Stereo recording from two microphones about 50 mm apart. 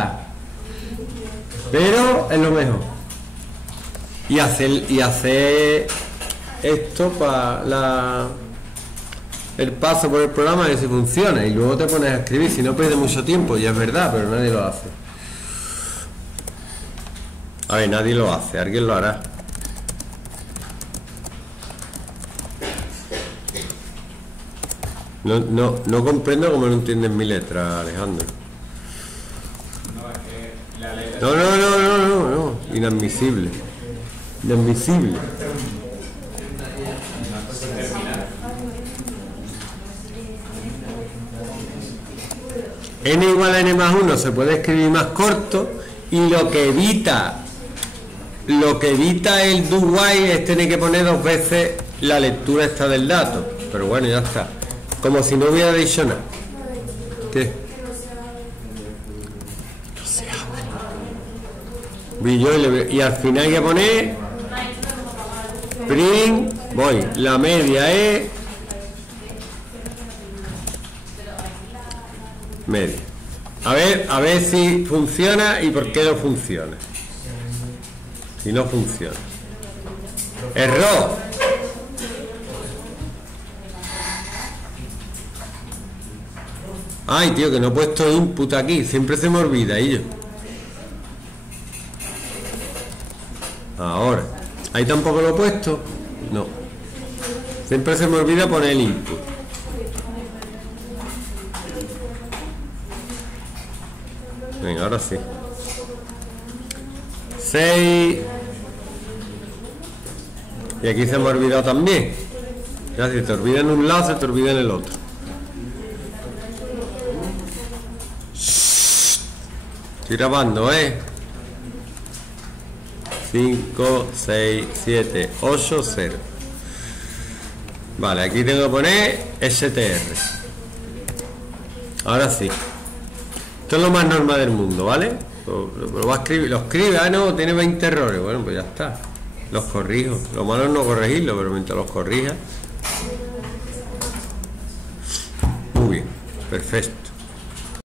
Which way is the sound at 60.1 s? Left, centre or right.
Centre.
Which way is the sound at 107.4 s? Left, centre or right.
Centre.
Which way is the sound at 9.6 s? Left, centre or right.
Centre.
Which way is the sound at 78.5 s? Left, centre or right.
Centre.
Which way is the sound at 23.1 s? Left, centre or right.
Left.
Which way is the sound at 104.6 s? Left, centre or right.
Centre.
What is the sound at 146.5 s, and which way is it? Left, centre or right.
Speech, centre.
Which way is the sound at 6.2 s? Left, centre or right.
Centre.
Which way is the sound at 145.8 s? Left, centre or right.
Centre.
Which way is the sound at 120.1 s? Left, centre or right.
Centre.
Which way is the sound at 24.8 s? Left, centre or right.
Centre.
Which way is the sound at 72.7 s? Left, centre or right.
Centre.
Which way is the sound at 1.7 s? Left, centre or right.
Centre.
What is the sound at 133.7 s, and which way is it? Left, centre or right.
Speech, centre.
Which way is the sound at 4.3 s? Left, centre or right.
Centre.